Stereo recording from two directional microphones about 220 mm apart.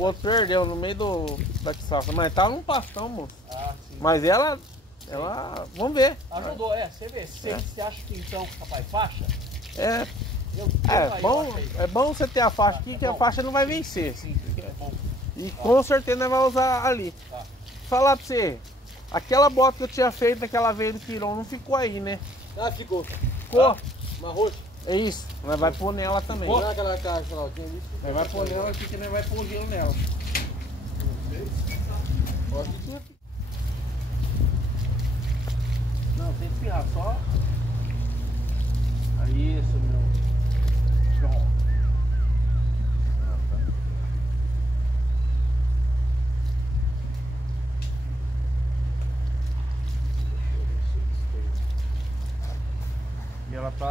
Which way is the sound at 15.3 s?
15° left (ahead or behind).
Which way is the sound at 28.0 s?
30° left (ahead or behind).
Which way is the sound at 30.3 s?
40° left (ahead or behind).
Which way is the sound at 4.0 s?
15° left (ahead or behind).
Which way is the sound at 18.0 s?
15° left (ahead or behind).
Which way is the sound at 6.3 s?
20° right (ahead or behind).